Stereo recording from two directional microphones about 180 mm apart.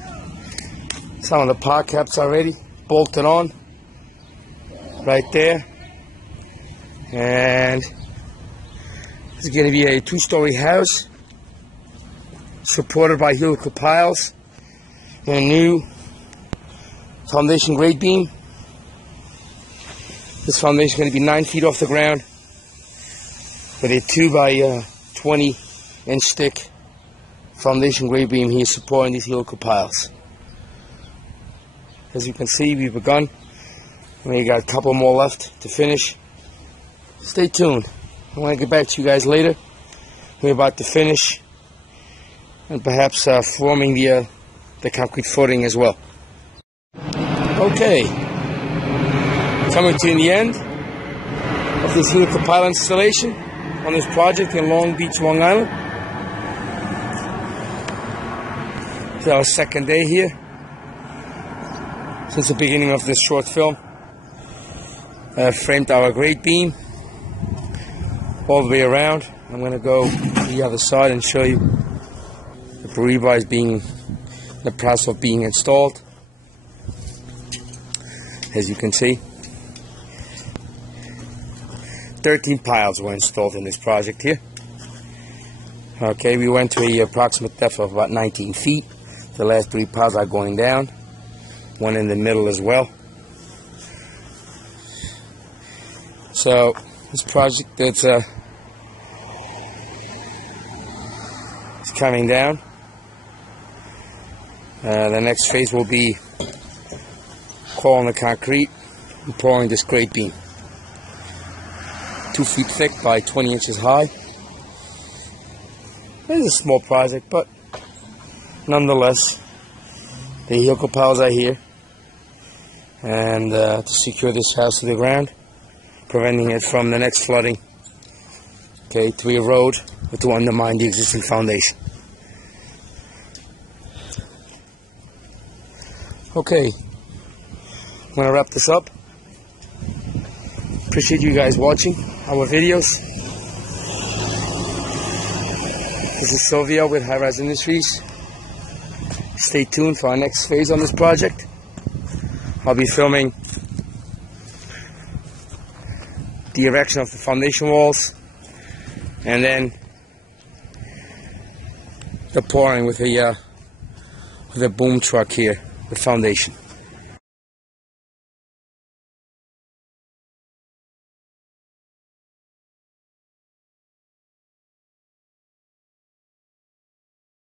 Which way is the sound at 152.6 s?
10° left (ahead or behind).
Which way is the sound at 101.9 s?
15° right (ahead or behind).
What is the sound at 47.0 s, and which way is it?
Vehicle, 5° right (ahead or behind).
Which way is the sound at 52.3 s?
Centre (ahead or behind).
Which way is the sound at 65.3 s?
15° right (ahead or behind).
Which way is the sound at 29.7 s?
15° left (ahead or behind).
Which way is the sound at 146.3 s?
15° right (ahead or behind).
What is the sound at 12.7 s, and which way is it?
Speech, 10° left (ahead or behind).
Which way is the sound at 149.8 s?
15° left (ahead or behind).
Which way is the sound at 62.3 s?
20° right (ahead or behind).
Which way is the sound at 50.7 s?
Centre (ahead or behind).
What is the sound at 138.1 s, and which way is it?
Speech, 15° left (ahead or behind).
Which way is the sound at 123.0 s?
15° right (ahead or behind).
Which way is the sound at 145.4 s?
45° right (ahead or behind).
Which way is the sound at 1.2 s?
10° left (ahead or behind).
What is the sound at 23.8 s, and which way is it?
Speech, 10° left (ahead or behind).